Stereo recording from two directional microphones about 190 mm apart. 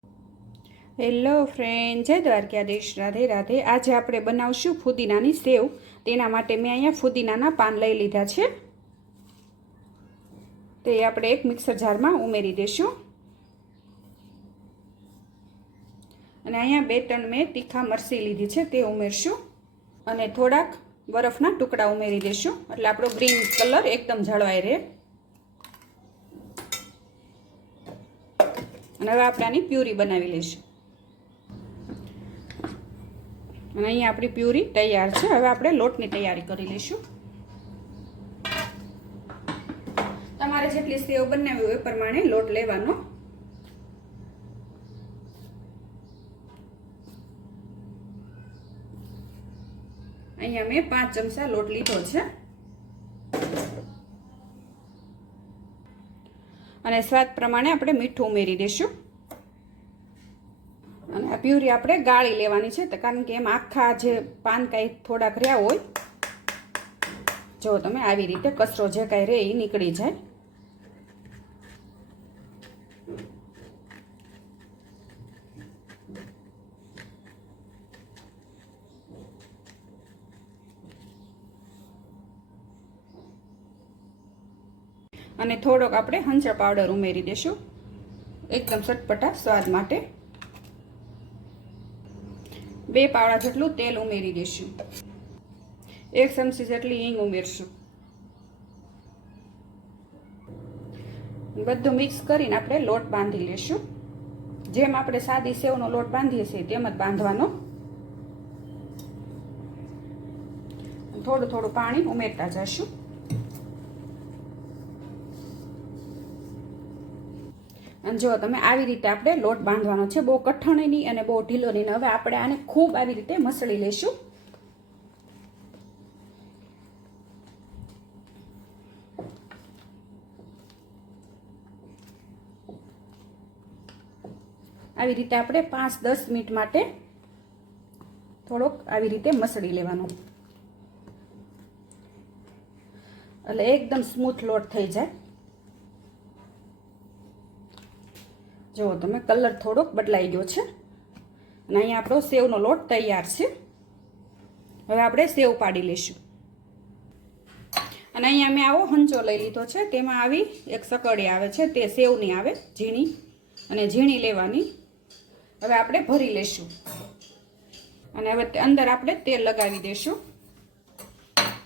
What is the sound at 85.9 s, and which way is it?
A woman's voice, 35° right (ahead or behind).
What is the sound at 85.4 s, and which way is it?
A woman's voice, 35° right (ahead or behind).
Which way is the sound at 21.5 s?
30° right (ahead or behind).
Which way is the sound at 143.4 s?
25° right (ahead or behind).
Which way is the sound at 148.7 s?
30° right (ahead or behind).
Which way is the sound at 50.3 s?
50° right (ahead or behind).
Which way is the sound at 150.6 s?
30° right (ahead or behind).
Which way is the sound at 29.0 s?
25° right (ahead or behind).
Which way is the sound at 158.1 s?
40° right (ahead or behind).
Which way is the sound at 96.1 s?
40° right (ahead or behind).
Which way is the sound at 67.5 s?
35° right (ahead or behind).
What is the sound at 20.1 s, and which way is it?
A woman's voice, 30° right (ahead or behind).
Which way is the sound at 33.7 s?
35° right (ahead or behind).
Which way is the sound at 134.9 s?
25° right (ahead or behind).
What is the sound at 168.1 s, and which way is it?
A woman's voice, 40° right (ahead or behind).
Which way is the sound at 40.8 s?
50° right (ahead or behind).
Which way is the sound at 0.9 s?
35° right (ahead or behind).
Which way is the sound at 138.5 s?
20° right (ahead or behind).